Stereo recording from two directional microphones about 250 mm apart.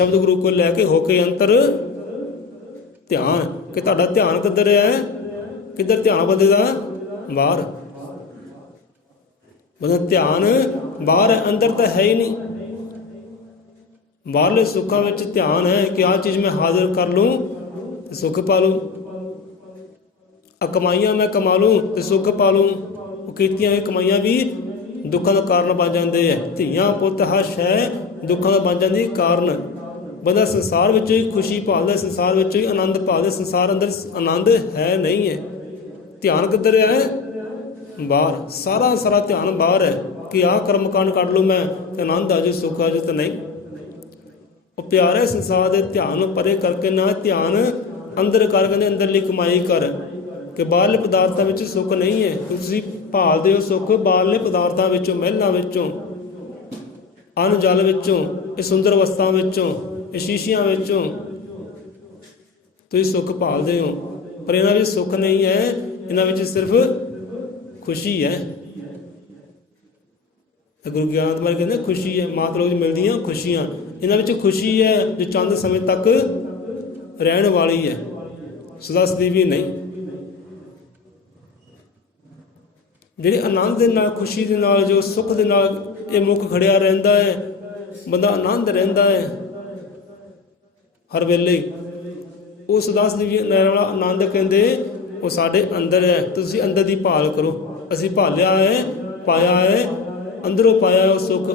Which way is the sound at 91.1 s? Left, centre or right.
Left.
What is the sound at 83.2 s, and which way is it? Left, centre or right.
A man's voice, left.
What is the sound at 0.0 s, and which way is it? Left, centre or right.
A man's voice, left.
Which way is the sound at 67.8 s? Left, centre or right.
Left.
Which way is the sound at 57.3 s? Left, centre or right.
Left.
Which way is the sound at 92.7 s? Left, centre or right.
Left.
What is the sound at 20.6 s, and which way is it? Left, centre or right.
A man's voice, left.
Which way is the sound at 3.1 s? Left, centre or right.
Left.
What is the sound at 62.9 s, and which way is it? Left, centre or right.
A man's voice, left.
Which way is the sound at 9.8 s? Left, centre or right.
Left.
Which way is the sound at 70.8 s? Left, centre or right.
Left.